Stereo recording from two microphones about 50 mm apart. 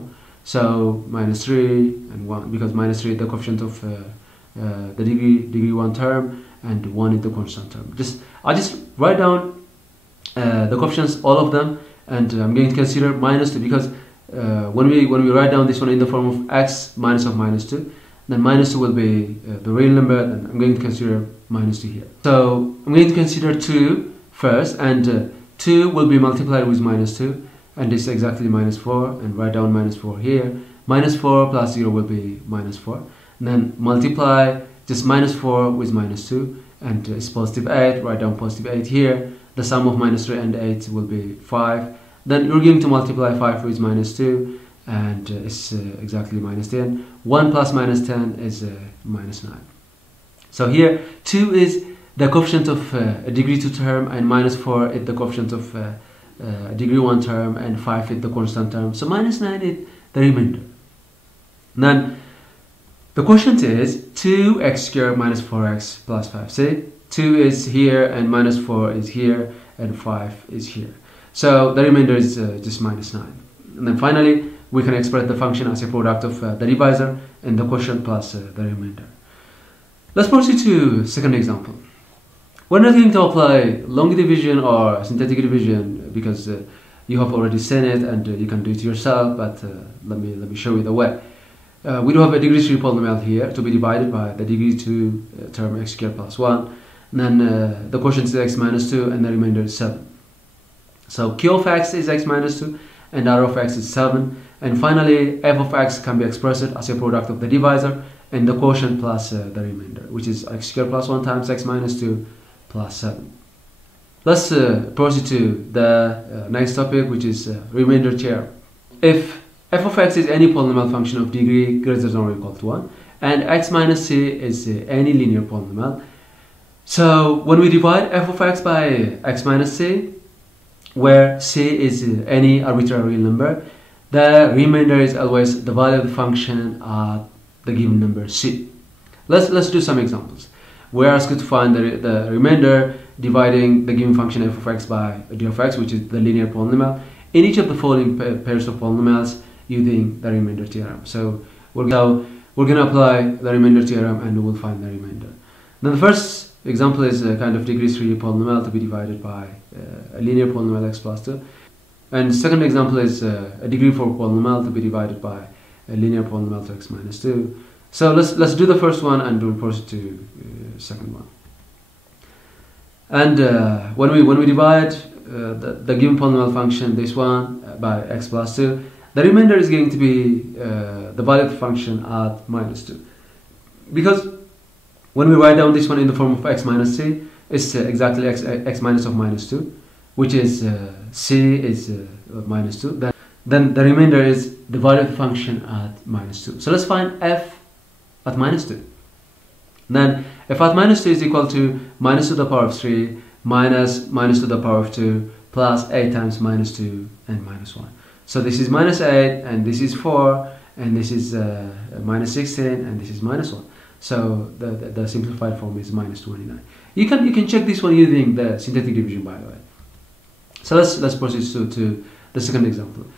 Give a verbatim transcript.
So minus three and one, because minus three is the coefficient of uh, uh, the degree degree one term, and one is the constant term. Just I just write down uh, the coefficients, all of them, and I'm going to consider minus two, because uh, when we when we write down this one in the form of x minus of minus two, then minus two will be uh, the real number, and I'm going to consider minus two here. So I'm going to consider two first, and uh, two will be multiplied with minus two, and this is exactly minus four, and write down minus four here. Minus four plus zero will be minus four, and then multiply just minus four with minus two, and uh, it's positive eight, write down positive eight here. The sum of minus three and eight will be five. Then you're going to multiply five with minus two, and uh, it's uh, exactly minus ten. one plus minus ten is uh, minus nine. So here two is the coefficient of uh, a degree two term, and minus four is the coefficient of uh, uh, degree one term, and five is the constant term. So minus nine is the remainder. Then the quotient is two x squared minus four x plus five. See, two is here, and minus four is here, and five is here. So the remainder is uh, just minus nine. And then finally, we can express the function as a product of uh, the divisor and the quotient plus uh, the remainder. Let's proceed to second example. We're not going to apply long division or synthetic division, because uh, you have already seen it, and uh, you can do it yourself, but uh, let me let me show you the way. Uh, we do have a degree three polynomial here to be divided by the degree two uh, term x squared plus one, and then uh, the quotient is x minus two, and the remainder is seven. So q of x is x minus two, and r of x is seven, and finally f of x can be expressed as a product of the divisor and the quotient plus uh, the remainder, which is x squared plus one times x minus two plus seven. Let's uh, proceed to the uh, next topic, which is uh, remainder theorem. If f of x is any polynomial function of degree greater than or equal to one, and x minus c is uh, any linear polynomial, so when we divide f of x by x minus c, where c is uh, any arbitrary real number, the remainder is always the value of the function at the given number c. Let's let's do some examples. We're asked to find the, the remainder dividing the given function f of x by d of x, which is the linear polynomial, in each of the following pa pairs of polynomials using the remainder theorem. So we're so we're going to apply the remainder theorem, and we'll find the remainder. Now the first example is a kind of degree three polynomial to be divided by uh, a linear polynomial x plus two, and second example is uh, a degree four polynomial to be divided by a linear polynomial to x minus two. So let's let's do the first one, and we'll proceed to uh, second one. And uh, when we when we divide uh, the, the given polynomial function, this one, uh, by x plus two, the remainder is going to be uh, the value of the function at minus two, because when we write down this one in the form of x minus c, it's uh, exactly x, x minus of minus two, which is uh, c is uh, minus two. Then, then the remainder is the value of the function at minus two. So let's find f at minus two. Then f at minus two is equal to minus to the power of three minus minus to the power of two plus eight times minus two and minus one. So this is minus eight, and this is four, and this is uh, minus sixteen, and this is minus one. So the, the, the simplified form is minus twenty-nine. You can you can check this one using the synthetic division, by the way. So let's let's proceed to, to the second example.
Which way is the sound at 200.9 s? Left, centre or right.
Centre.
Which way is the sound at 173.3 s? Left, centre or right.
Centre.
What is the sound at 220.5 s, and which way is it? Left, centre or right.
Speech, centre.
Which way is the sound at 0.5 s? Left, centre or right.
Centre.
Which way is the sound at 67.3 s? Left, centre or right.
Centre.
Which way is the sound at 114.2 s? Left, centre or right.
Centre.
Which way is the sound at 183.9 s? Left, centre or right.
Centre.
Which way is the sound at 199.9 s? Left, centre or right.
Centre.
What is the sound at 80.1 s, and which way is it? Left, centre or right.
A man's voice, centre.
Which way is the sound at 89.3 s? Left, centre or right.
Centre.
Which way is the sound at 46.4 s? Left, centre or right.
Centre.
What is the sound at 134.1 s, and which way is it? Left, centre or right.
Speech, centre.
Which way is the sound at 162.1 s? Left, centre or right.
Centre.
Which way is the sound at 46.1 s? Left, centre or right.
Centre.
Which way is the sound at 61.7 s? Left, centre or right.
Centre.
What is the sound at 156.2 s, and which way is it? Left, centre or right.
A man's voice, centre.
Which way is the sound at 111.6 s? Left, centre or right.
Centre.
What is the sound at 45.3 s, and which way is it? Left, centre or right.
Speech, centre.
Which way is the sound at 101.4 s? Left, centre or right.
Centre.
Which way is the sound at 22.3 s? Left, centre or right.
Centre.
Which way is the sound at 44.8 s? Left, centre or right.
Centre.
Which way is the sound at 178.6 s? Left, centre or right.
Centre.